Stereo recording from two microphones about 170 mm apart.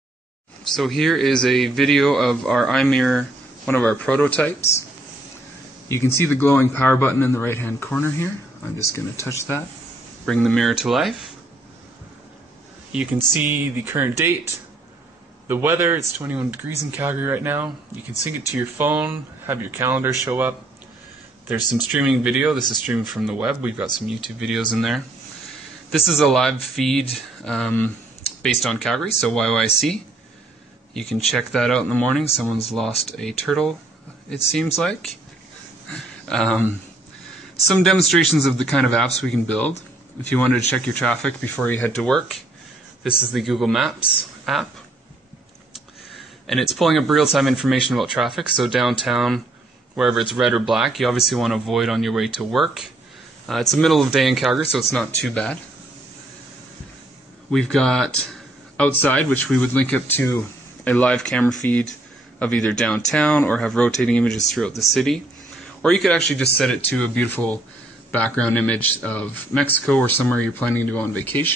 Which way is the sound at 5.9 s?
15° left (ahead or behind).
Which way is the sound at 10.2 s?
5° left (ahead or behind).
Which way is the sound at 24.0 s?
5° right (ahead or behind).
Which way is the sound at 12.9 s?
10° right (ahead or behind).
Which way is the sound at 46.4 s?
Centre (ahead or behind).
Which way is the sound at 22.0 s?
5° right (ahead or behind).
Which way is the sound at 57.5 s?
5° left (ahead or behind).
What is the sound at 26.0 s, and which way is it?
Speech, centre (ahead or behind).